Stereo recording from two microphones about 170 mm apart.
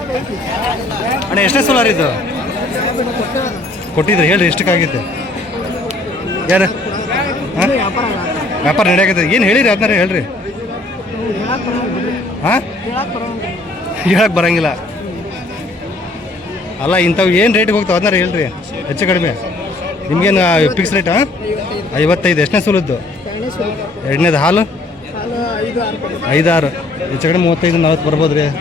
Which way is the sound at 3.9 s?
10° left (ahead or behind).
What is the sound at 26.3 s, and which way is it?
A man's voice, 10° left (ahead or behind).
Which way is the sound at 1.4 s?
10° left (ahead or behind).